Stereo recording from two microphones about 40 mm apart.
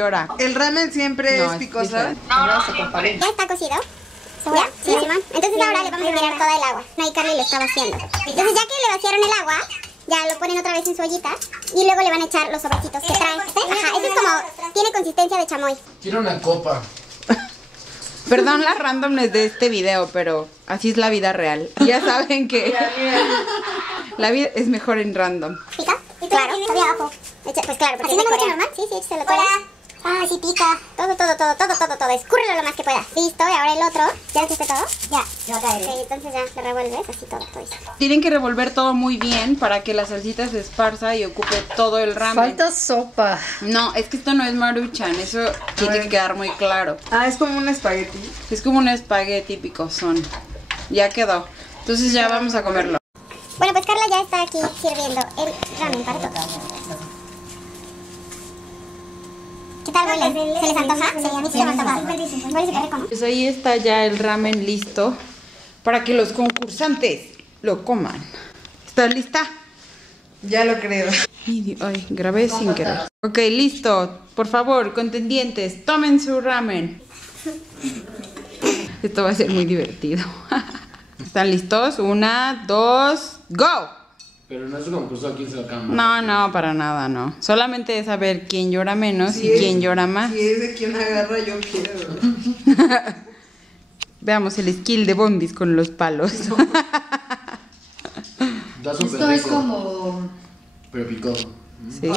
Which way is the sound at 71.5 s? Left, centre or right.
Centre.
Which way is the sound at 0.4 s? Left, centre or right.
Centre.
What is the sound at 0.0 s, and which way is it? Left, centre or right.
A woman's voice, left.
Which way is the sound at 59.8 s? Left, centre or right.
Centre.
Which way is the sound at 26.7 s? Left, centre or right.
Centre.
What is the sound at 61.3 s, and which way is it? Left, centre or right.
A woman's voice, centre.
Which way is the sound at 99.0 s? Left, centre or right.
Centre.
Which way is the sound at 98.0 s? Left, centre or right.
Centre.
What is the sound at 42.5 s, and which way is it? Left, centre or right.
Speech, right.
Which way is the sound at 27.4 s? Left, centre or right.
Centre.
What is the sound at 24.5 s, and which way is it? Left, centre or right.
Speech, centre.